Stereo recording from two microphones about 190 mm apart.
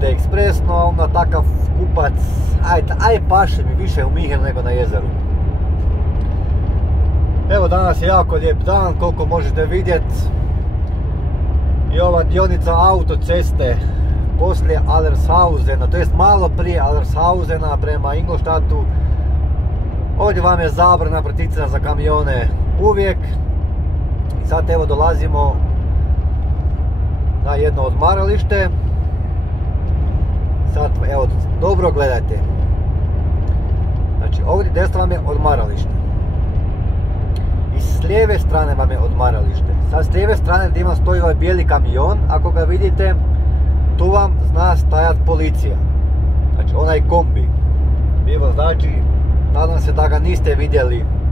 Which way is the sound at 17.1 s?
20° right (ahead or behind).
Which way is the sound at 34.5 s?
20° right (ahead or behind).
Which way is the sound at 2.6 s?
15° right (ahead or behind).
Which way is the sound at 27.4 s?
20° right (ahead or behind).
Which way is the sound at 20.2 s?
20° right (ahead or behind).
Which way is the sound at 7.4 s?
25° right (ahead or behind).